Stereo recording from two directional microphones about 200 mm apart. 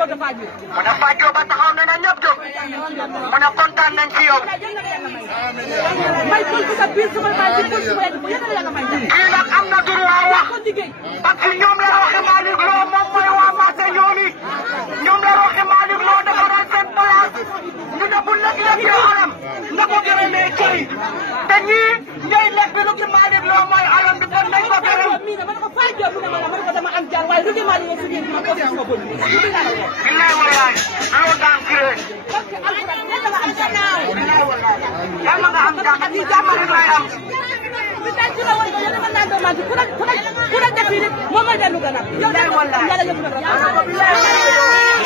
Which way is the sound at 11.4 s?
15° left (ahead or behind).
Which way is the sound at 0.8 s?
15° right (ahead or behind).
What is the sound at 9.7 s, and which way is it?
Speech, 5° right (ahead or behind).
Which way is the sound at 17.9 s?
15° right (ahead or behind).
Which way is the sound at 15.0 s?
20° right (ahead or behind).